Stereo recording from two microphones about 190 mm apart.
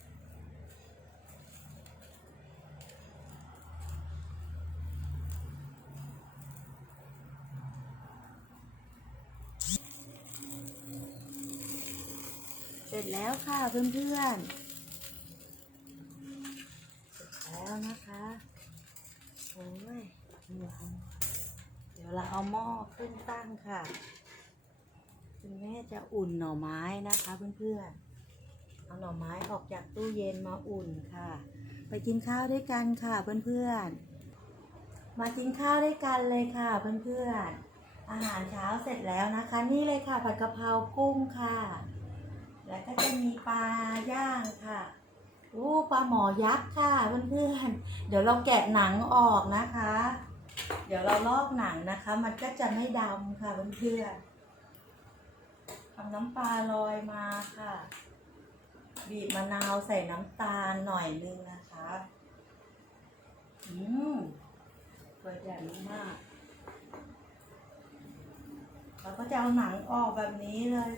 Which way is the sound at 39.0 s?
15° right (ahead or behind).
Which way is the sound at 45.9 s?
20° right (ahead or behind).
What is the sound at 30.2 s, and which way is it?
A woman's voice, 5° left (ahead or behind).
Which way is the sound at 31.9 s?
15° left (ahead or behind).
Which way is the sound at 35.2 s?
15° right (ahead or behind).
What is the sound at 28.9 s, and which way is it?
Speech, 5° left (ahead or behind).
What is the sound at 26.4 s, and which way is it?
Speech, 5° left (ahead or behind).